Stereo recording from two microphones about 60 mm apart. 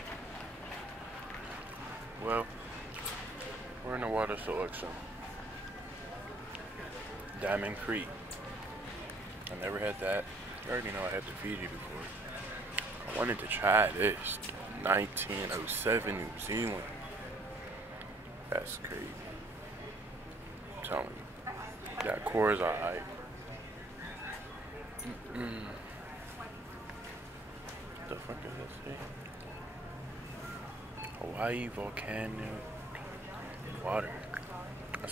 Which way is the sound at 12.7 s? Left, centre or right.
Right.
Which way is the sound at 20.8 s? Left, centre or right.
Right.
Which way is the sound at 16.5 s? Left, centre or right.
Right.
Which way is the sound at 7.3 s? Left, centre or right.
Right.